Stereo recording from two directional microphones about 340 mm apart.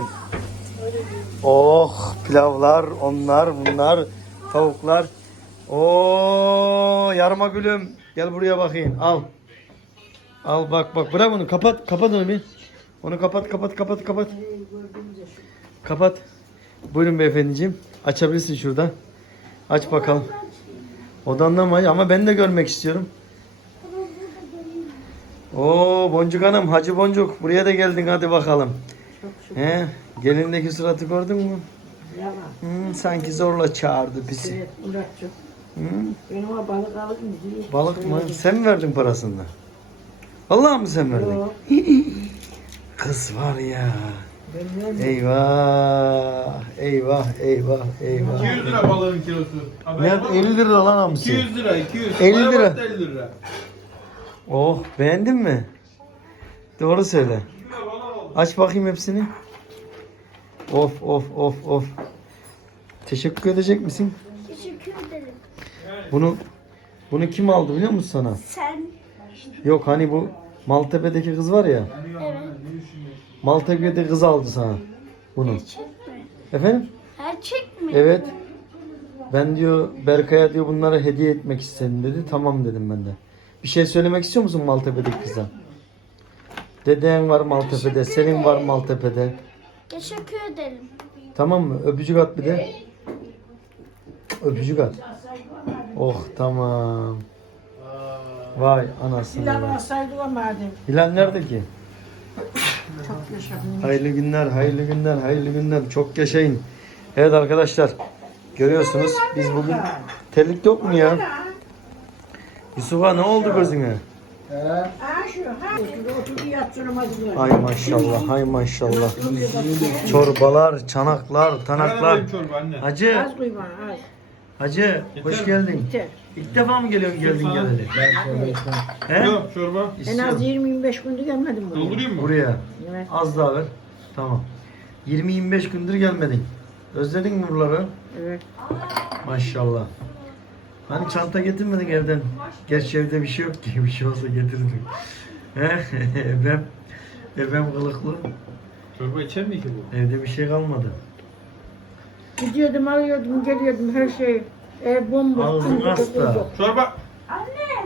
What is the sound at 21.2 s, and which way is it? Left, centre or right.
Speech, centre.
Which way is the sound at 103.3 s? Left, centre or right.
Centre.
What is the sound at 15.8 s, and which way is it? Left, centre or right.
Speech, centre.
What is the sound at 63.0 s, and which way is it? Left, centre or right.
Speech, centre.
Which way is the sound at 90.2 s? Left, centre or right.
Centre.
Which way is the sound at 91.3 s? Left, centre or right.
Centre.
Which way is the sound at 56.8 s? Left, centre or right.
Centre.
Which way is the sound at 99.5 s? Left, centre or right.
Centre.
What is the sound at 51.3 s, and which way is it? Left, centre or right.
Speech, centre.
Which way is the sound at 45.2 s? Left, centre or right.
Centre.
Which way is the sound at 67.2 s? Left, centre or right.
Centre.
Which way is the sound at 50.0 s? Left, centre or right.
Centre.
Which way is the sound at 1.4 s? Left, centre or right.
Centre.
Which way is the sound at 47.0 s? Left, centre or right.
Centre.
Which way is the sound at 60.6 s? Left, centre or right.
Centre.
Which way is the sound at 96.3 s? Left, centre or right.
Centre.